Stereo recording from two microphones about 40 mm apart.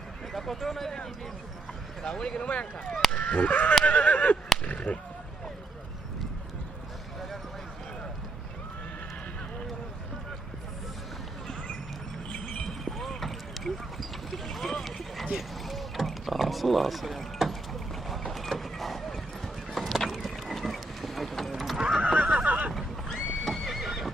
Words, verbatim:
La foto no es la única que no manca. Nasıl nasıl?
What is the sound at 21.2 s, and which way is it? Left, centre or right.
Mechanisms, centre.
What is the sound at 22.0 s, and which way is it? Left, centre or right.
Neigh, right.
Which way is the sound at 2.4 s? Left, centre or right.
Left.